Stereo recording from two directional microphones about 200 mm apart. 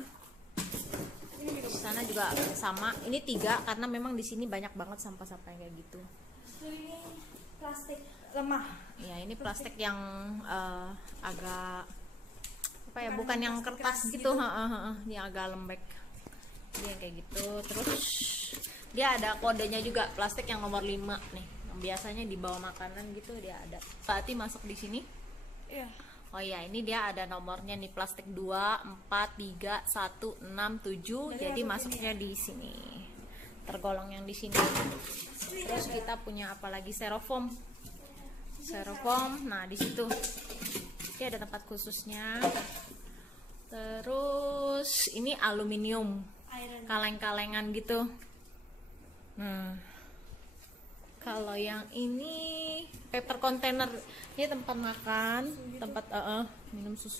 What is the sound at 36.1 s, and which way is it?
A woman's voice, 15° left (ahead or behind).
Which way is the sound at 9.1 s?
5° right (ahead or behind).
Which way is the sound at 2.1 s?
Centre (ahead or behind).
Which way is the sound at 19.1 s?
5° left (ahead or behind).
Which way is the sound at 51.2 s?
5° left (ahead or behind).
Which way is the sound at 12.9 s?
Centre (ahead or behind).